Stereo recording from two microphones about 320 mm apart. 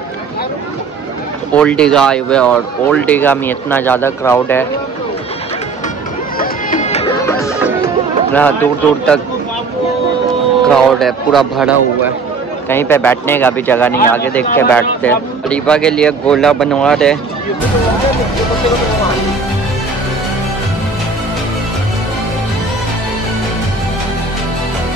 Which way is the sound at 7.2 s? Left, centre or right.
Centre.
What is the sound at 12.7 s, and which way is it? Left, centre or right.
Speech, centre.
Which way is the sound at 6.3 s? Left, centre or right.
Left.